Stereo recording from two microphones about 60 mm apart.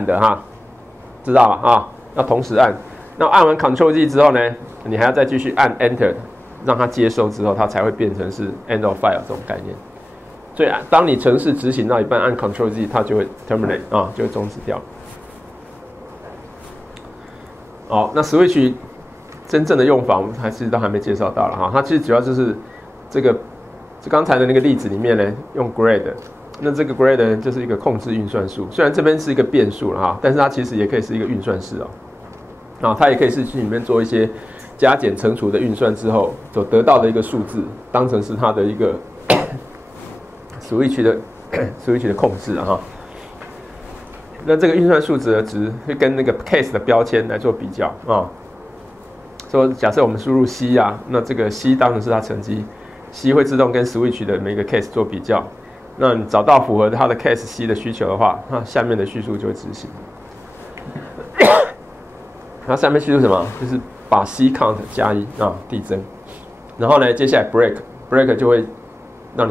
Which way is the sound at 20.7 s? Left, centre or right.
Centre.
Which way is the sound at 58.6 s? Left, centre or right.
Centre.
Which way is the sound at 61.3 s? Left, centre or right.
Right.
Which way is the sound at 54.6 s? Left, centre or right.
Centre.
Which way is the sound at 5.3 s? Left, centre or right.
Right.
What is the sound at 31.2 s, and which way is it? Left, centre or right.
Speech, right.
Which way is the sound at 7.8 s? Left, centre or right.
Centre.